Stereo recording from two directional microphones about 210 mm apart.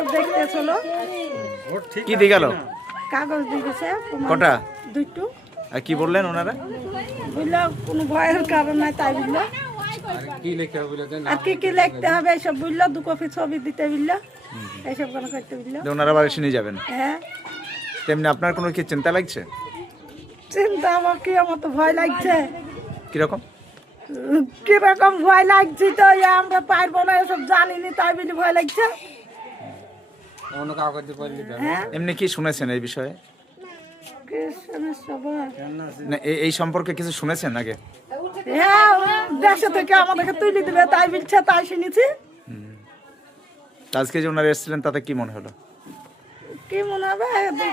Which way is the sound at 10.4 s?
20° right (ahead or behind).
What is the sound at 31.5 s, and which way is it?
Speech, 5° right (ahead or behind).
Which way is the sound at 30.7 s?
20° right (ahead or behind).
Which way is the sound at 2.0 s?
Centre (ahead or behind).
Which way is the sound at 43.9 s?
Centre (ahead or behind).